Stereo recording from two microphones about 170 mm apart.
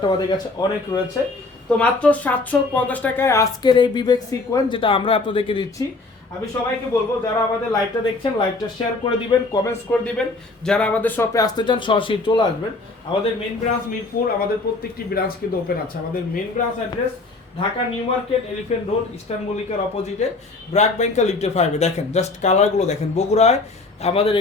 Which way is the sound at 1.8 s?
10° left (ahead or behind).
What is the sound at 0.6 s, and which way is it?
Speech, 25° left (ahead or behind).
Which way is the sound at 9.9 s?
10° left (ahead or behind).